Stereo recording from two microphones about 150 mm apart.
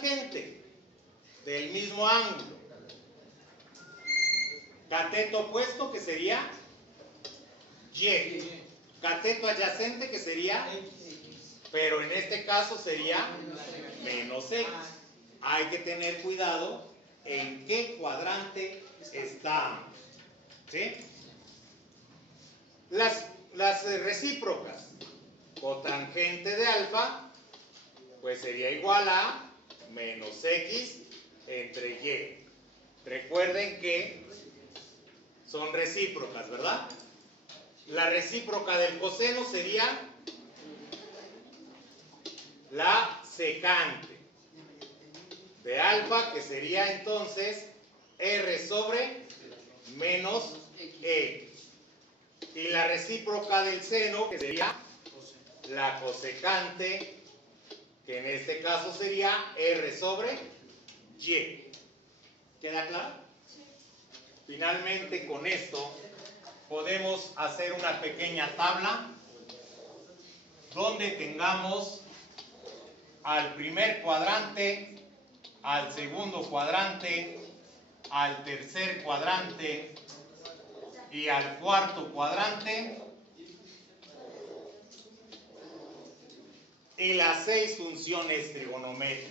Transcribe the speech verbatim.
gente del mismo ángulo. Cateto opuesto, que sería Y. Cateto adyacente, que sería, pero en este caso sería menos X. Hay que tener cuidado en qué cuadrante estamos. ¿Sí? Las, las recíprocas. Cotangente de alfa, pues sería igual a menos X entre Y. Recuerden que son recíprocas, ¿verdad? La recíproca del coseno sería la secante de alfa, que sería entonces R sobre menos X. Y la recíproca del seno, que sería la cosecante, que en este caso sería R sobre Y. ¿Queda claro? Finalmente, con esto podemos hacer una pequeña tabla donde tengamos al primer cuadrante, al segundo cuadrante, al tercer cuadrante y al cuarto cuadrante, y las seis funciones trigonométricas.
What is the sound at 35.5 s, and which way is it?
A man's voice, 35° left (ahead or behind).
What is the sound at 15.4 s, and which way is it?
Speech, 35° left (ahead or behind).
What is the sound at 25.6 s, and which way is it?
Speech, 20° left (ahead or behind).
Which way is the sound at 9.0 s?
35° left (ahead or behind).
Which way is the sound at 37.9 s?
35° left (ahead or behind).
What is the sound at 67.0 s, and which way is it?
A man's voice, 15° right (ahead or behind).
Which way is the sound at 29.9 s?
25° left (ahead or behind).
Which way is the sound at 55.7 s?
15° left (ahead or behind).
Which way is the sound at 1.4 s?
25° left (ahead or behind).